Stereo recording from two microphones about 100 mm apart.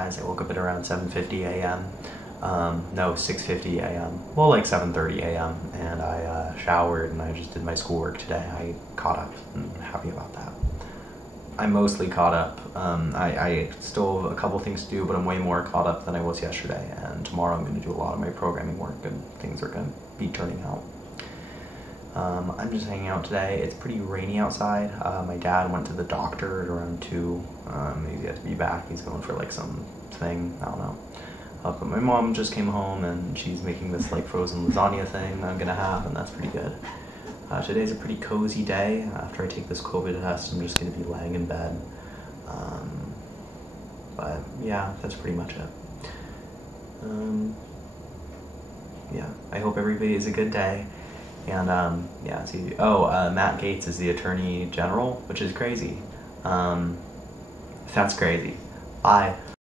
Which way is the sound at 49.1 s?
15° right (ahead or behind).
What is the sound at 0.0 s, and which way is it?
Speech, 15° right (ahead or behind).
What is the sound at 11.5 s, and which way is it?
Speech, 15° right (ahead or behind).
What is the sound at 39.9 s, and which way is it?
Speech, 15° right (ahead or behind).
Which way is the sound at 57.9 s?
20° right (ahead or behind).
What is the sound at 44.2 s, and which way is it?
Speech, 15° right (ahead or behind).